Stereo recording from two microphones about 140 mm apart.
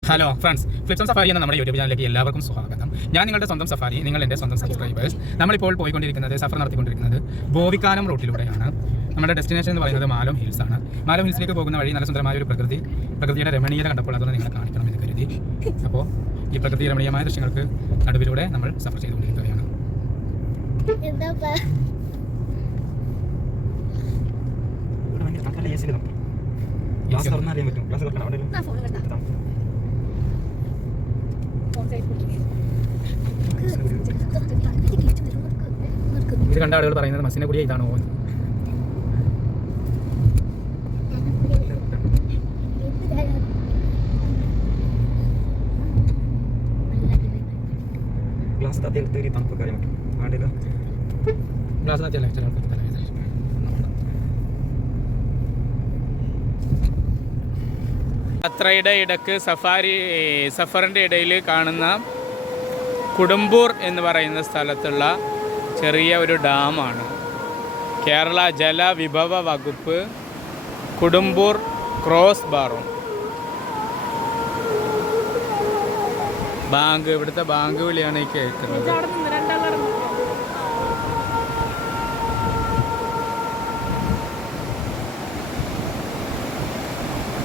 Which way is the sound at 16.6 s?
15° left (ahead or behind).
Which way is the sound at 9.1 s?
10° left (ahead or behind).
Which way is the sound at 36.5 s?
35° left (ahead or behind).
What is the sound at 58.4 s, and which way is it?
Speech, 10° left (ahead or behind).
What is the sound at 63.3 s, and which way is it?
A man's voice, 5° left (ahead or behind).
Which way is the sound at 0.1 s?
20° left (ahead or behind).